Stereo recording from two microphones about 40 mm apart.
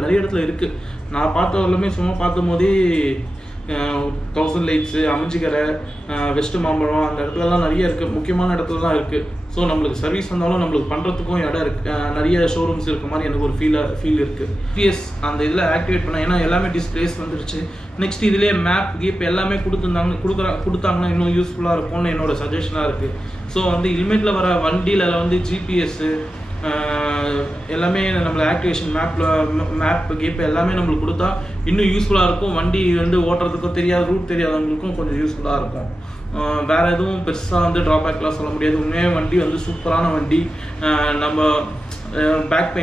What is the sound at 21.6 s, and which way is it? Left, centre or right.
Speech, left.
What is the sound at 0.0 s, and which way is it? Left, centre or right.
Speech, left.